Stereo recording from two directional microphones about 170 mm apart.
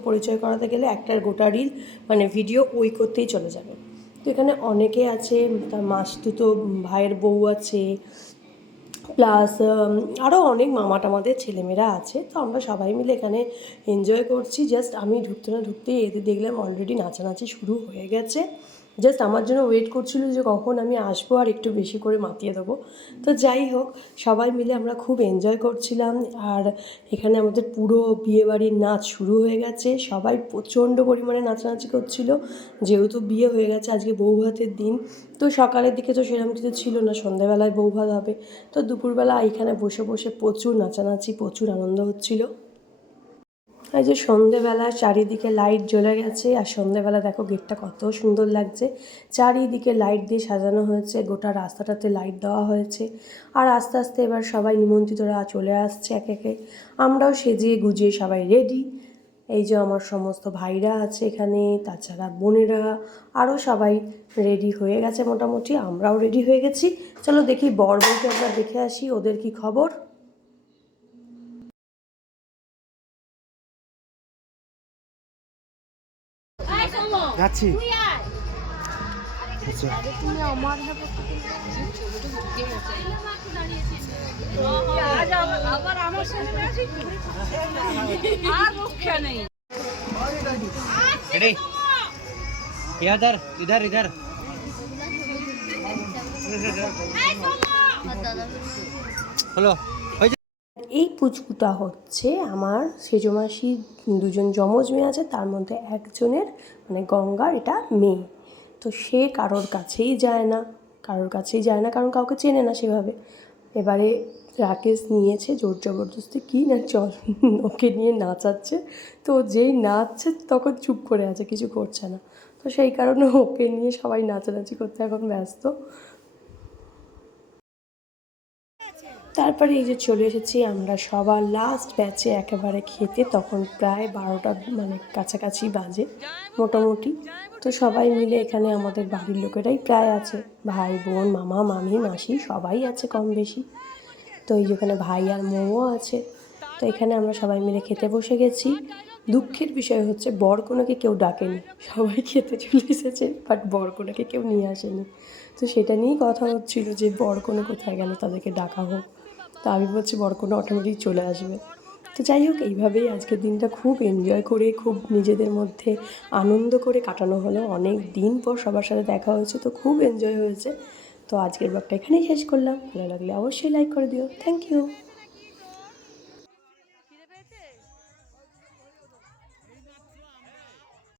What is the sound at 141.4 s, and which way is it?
A woman's voice, 30° left (ahead or behind).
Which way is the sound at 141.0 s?
10° left (ahead or behind).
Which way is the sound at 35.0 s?
25° left (ahead or behind).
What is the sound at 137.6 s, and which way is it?
Speech, 25° left (ahead or behind).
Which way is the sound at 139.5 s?
25° left (ahead or behind).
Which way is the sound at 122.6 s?
15° left (ahead or behind).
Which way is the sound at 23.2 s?
30° left (ahead or behind).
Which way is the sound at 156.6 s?
35° left (ahead or behind).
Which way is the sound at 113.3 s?
20° left (ahead or behind).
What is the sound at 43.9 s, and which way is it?
Speech, 35° left (ahead or behind).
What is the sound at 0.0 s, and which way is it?
Speech, 35° left (ahead or behind).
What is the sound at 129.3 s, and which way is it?
A woman's voice, 40° left (ahead or behind).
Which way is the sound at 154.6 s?
25° left (ahead or behind).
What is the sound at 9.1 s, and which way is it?
Speech, 30° left (ahead or behind).